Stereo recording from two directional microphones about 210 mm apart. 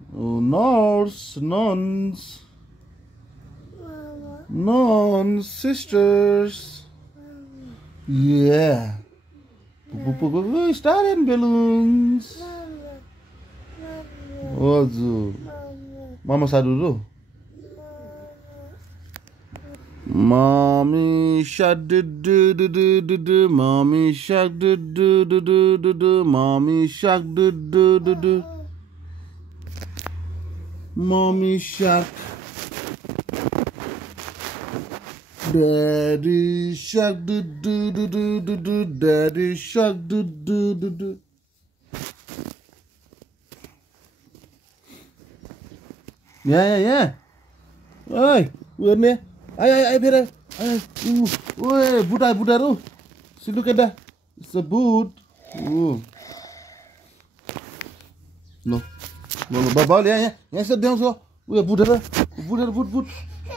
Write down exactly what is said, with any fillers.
Nurse, nuns, Mama. Nuns, sisters. Mama. Yeah. Mama. Star and balloons. Mama. Mama. Mama Saduru. Mommy shark do do do do do do. Mommy shark do do do do do do. Mommy shark do do do do. Mommy shark. Daddy shark do do do do do do. Daddy shark do do do do. Yeah yeah yeah. Oi, where Ay ay ay bera. Ay. Uh. Oi, buta buta ro. See look at that. It's a boot. Uh. No. No, no, baba, yeah, yeah. Yeah, sit down so. Oi, buta ro. Buta, boot, boot.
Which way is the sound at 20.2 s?
5° right (ahead or behind).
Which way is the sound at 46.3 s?
15° left (ahead or behind).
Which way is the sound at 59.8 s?
10° right (ahead or behind).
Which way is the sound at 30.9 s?
25° left (ahead or behind).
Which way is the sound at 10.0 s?
5° left (ahead or behind).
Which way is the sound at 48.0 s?
35° left (ahead or behind).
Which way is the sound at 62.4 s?
5° right (ahead or behind).